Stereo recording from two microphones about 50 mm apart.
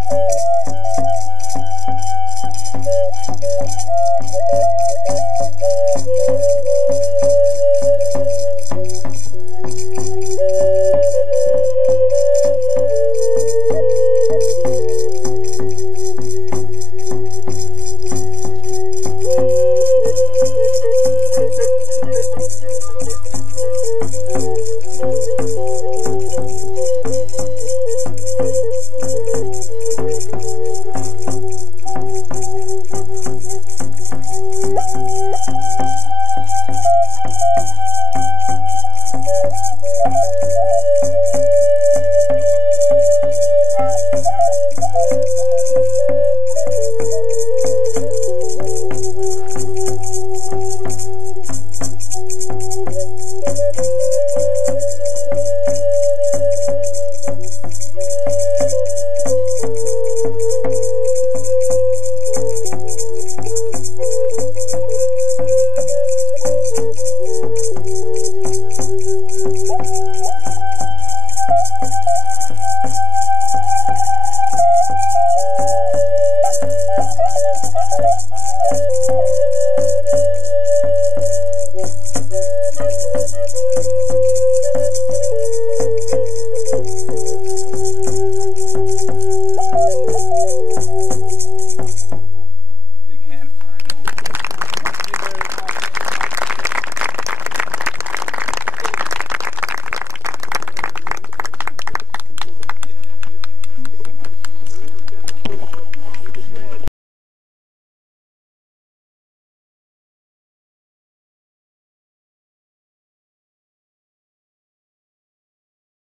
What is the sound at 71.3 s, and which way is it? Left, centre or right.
Music, right.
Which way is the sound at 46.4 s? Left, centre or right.
Right.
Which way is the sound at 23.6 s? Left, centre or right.
Right.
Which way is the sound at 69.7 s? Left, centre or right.
Right.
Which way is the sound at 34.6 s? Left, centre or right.
Right.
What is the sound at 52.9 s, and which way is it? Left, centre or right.
Music, right.